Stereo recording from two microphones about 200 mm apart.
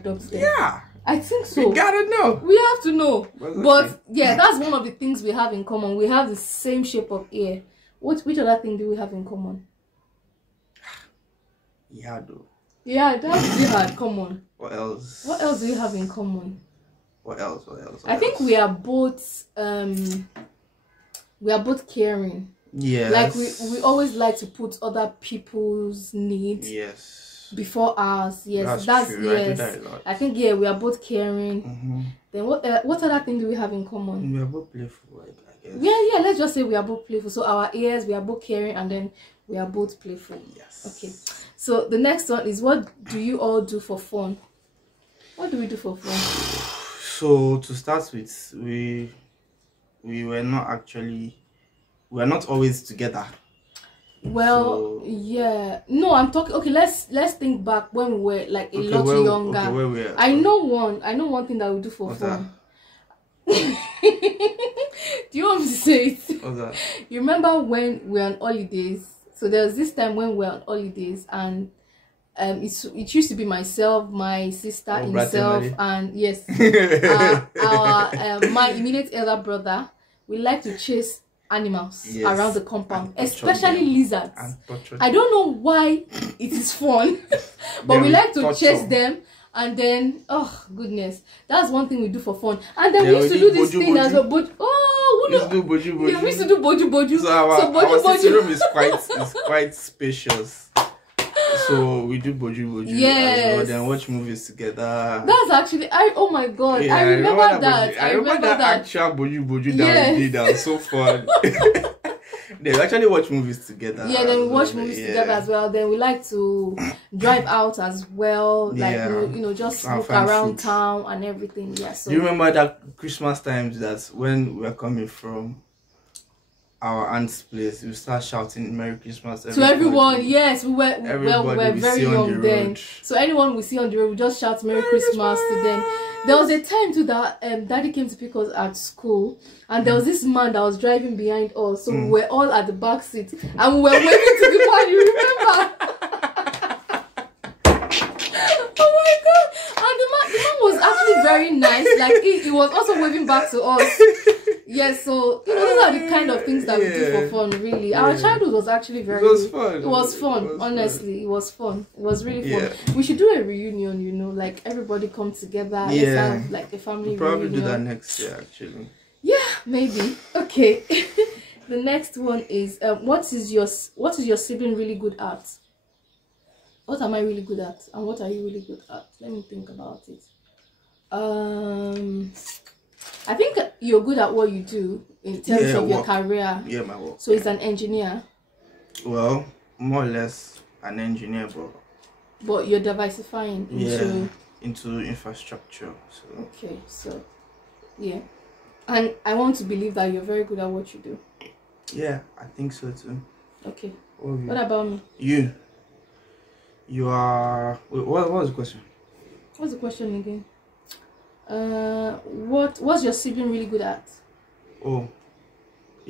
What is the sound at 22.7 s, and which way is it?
Speech, centre (ahead or behind).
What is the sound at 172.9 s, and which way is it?
Speech, 25° left (ahead or behind).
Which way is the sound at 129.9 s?
25° left (ahead or behind).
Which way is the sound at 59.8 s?
Centre (ahead or behind).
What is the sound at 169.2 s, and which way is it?
Speech, 25° left (ahead or behind).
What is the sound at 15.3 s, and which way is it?
Speech, 30° left (ahead or behind).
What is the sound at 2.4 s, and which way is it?
Speech, 25° left (ahead or behind).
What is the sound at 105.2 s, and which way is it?
A woman's voice, 25° left (ahead or behind).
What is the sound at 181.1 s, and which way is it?
Speech, 25° left (ahead or behind).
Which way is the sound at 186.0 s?
25° left (ahead or behind).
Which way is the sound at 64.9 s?
25° left (ahead or behind).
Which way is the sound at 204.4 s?
25° left (ahead or behind).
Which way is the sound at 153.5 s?
20° left (ahead or behind).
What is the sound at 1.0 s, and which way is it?
A woman's voice, 15° left (ahead or behind).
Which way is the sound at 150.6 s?
25° left (ahead or behind).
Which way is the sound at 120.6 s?
20° left (ahead or behind).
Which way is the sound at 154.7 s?
25° left (ahead or behind).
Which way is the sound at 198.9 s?
20° left (ahead or behind).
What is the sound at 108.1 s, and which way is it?
Speech, centre (ahead or behind).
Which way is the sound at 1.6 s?
Centre (ahead or behind).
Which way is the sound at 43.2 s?
25° left (ahead or behind).